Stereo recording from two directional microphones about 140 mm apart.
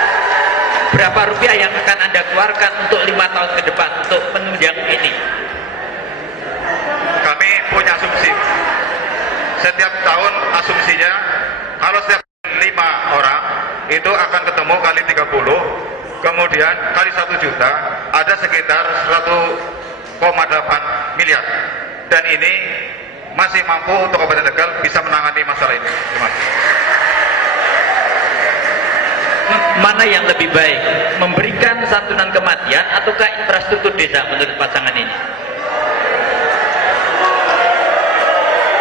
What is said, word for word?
Berapa rupiah yang akan Anda keluarkan untuk lima tahun ke depan untuk menunjang ini? Kami punya asumsi. Setiap tahun asumsinya, kalau setiap lima orang itu akan ketemu kali tiga puluh, kemudian kali satu juta, ada sekitar satu koma delapan miliar. Dan ini masih mampu untuk Kabupaten Tegal bisa menangani masalah ini. Terima kasih. Mana yang lebih baik, memberikan santunan kematian ataukah infrastruktur desa menurut pasangan ini?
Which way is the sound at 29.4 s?
15° right (ahead or behind).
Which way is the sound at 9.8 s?
15° right (ahead or behind).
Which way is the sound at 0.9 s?
15° right (ahead or behind).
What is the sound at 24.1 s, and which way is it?
A man's voice, 15° right (ahead or behind).